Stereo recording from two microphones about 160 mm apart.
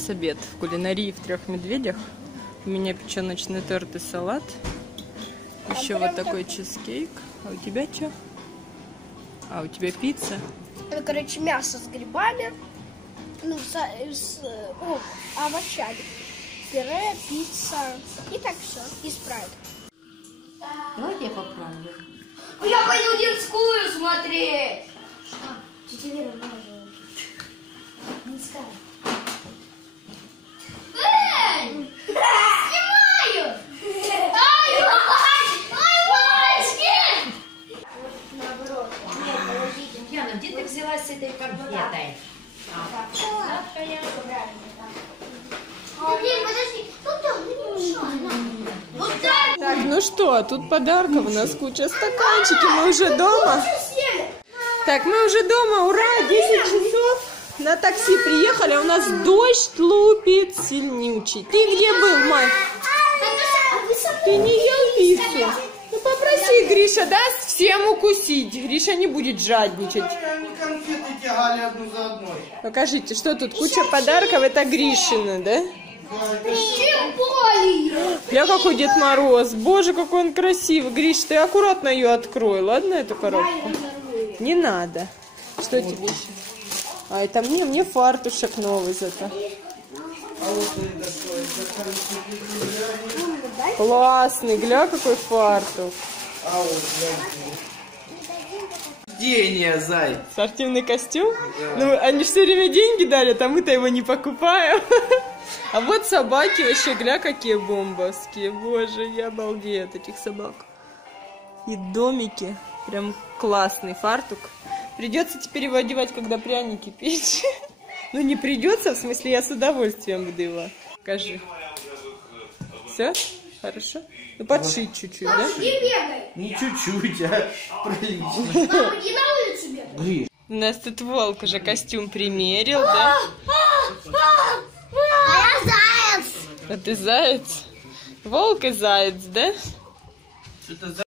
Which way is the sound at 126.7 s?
10° right (ahead or behind).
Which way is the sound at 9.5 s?
5° right (ahead or behind).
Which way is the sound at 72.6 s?
20° right (ahead or behind).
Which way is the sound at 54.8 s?
Centre (ahead or behind).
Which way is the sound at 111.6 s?
20° right (ahead or behind).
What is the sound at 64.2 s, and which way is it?
A child's voice, 30° right (ahead or behind).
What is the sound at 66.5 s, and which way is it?
A woman's voice, 15° right (ahead or behind).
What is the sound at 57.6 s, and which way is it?
A child's voice, 20° right (ahead or behind).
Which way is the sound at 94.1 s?
15° right (ahead or behind).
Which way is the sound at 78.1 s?
5° right (ahead or behind).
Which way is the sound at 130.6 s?
5° right (ahead or behind).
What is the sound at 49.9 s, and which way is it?
A child's voice, 30° right (ahead or behind).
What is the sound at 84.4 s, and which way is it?
Speech, 10° right (ahead or behind).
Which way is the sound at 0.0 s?
5° right (ahead or behind).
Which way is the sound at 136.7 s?
10° right (ahead or behind).